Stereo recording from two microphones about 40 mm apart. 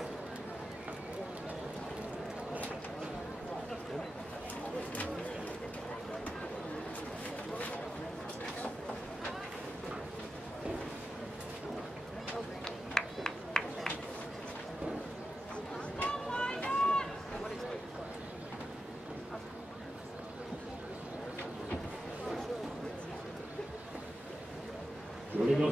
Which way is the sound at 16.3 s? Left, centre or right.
Left.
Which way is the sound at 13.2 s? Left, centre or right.
Centre.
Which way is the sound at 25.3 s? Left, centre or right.
Right.